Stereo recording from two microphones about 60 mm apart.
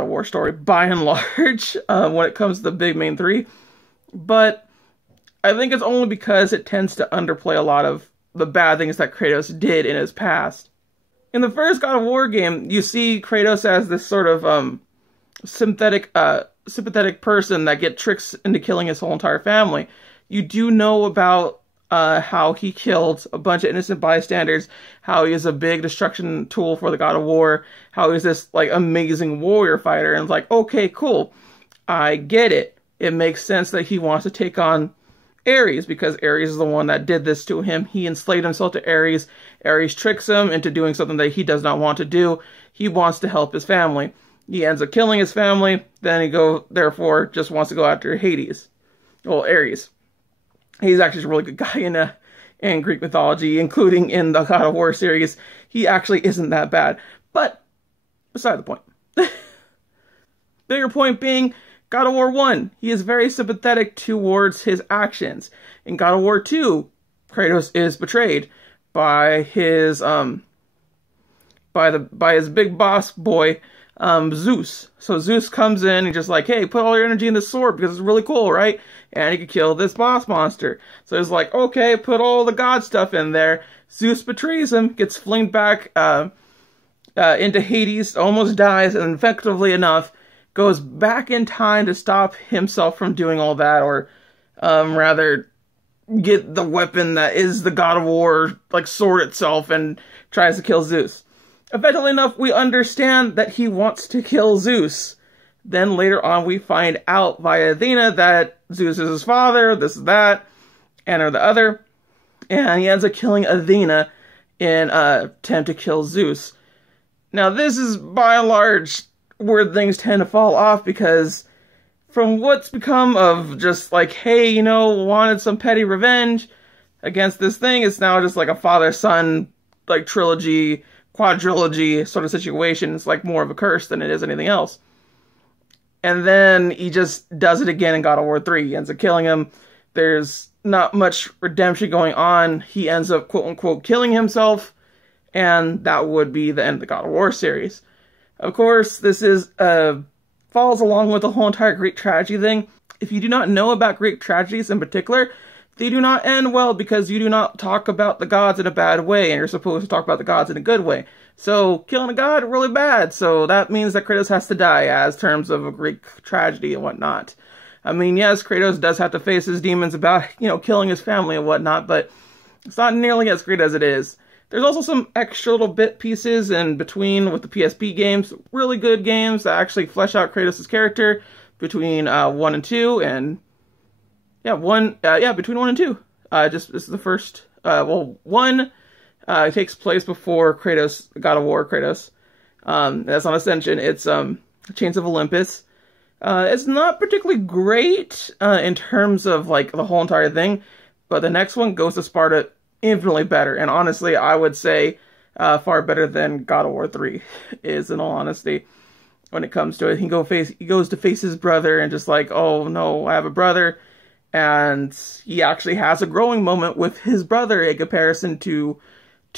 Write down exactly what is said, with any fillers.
War Story by and large uh, when it comes to the big main three. But I think it's only because it tends to underplay a lot of the bad things that Kratos did in his past. In the first God of War game, you see Kratos as this sort of um, synthetic, uh, sympathetic person that gets tricks into killing his whole entire family. You do know about uh, how he killed a bunch of innocent bystanders, how he is a big destruction tool for the God of War, how he's this like amazing warrior fighter, and it's like, okay, cool, I get it. It makes sense that he wants to take on Ares, because Ares is the one that did this to him. He enslaved himself to Ares. Ares tricks him into doing something that he does not want to do. He wants to help his family. He ends up killing his family. Then he go, therefore, just wants to go after Hades. Well, Ares. He's actually a really good guy in uh, in Greek mythology, including in the God of War series. He actually isn't that bad. But, beside the point. Bigger point being, God of War one, he is very sympathetic towards his actions. In God of War two, Kratos is betrayed by his um by the by his big boss boy, um Zeus. So Zeus comes in and just like, hey, put all your energy in this sword because it's really cool, right? And he can kill this boss monster. So it's like, okay, put all the god stuff in there. Zeus betrays him, gets flinged back uh, uh, into Hades, almost dies, and effectively enough, goes back in time to stop himself from doing all that, or um, rather get the weapon that is the God of War, like, sword itself, and tries to kill Zeus. Effectively enough, we understand that he wants to kill Zeus. Then later on, we find out via Athena that Zeus is his father, this is that, and or the other, and he ends up killing Athena in an attempt to kill Zeus. Now, this is, by and large, where things tend to fall off, because from what's become of just like, hey, you know, wanted some petty revenge against this thing, it's now just like a father-son, like, trilogy, quadrilogy sort of situation. It's like more of a curse than it is anything else. And then he just does it again in God of War three. He ends up killing him. There's not much redemption going on. He ends up, quote-unquote, killing himself, and that would be the end of the God of War series. Of course, this is uh, falls along with the whole entire Greek tragedy thing. If you do not know about Greek tragedies in particular, they do not end well, because you do not talk about the gods in a bad way, and you're supposed to talk about the gods in a good way. So, killing a god, really bad, so that means that Kratos has to die, as terms of a Greek tragedy and whatnot. I mean, yes, Kratos does have to face his demons about, you know, killing his family and whatnot, but it's not nearly as great as it is. There's also some extra little bit pieces in between with the P S P games. Really good games that actually flesh out Kratos' character between uh, one and two, and yeah, one, uh, yeah, between one and two. Uh, just this is the first. Uh, well, one uh, takes place before Kratos, God of War, Kratos. Um, that's not Ascension. It's um, Chains of Olympus. Uh, it's not particularly great uh, in terms of like the whole entire thing, but the next one, Ghost of Sparta, infinitely better, and honestly, I would say uh, far better than God of War three is, in all honesty, when it comes to it. He go face, he goes to face his brother, and just like, oh no, I have a brother, and he actually has a growing moment with his brother in comparison to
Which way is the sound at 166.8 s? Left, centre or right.
Left.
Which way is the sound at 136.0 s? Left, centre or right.
Left.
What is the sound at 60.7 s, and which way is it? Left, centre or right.
Speech, left.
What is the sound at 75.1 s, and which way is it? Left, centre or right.
Speech, left.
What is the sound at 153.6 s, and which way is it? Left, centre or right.
A man's voice, left.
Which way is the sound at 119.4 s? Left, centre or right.
Left.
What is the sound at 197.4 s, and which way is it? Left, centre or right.
Speech, centre.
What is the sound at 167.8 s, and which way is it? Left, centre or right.
A man's voice, left.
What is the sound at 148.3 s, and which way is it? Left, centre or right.
Speech, left.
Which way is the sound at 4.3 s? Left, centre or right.
Left.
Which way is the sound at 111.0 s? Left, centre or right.
Left.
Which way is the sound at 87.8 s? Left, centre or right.
Left.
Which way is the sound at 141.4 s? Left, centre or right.
Left.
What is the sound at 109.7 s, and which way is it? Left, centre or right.
Speech, left.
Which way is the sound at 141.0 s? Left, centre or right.
Centre.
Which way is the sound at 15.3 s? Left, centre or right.
Centre.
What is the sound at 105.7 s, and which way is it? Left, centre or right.
Speech, left.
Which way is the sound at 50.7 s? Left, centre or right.
Left.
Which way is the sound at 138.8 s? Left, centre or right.
Left.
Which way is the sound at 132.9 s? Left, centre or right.
Left.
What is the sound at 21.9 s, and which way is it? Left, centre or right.
Speech, left.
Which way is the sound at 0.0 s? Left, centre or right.
Left.